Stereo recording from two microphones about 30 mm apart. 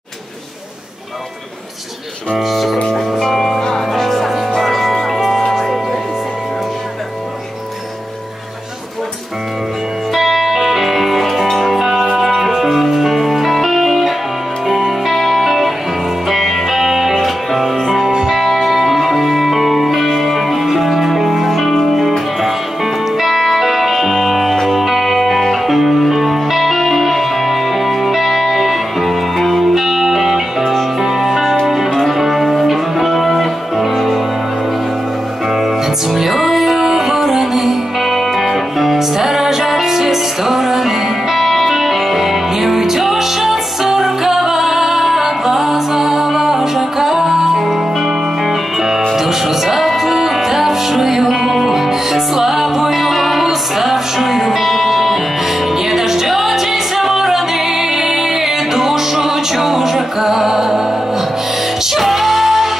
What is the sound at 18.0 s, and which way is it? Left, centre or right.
Music, centre.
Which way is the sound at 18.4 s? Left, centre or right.
Centre.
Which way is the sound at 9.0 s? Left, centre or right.
Centre.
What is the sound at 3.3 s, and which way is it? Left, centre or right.
Music, centre.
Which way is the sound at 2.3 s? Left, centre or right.
Centre.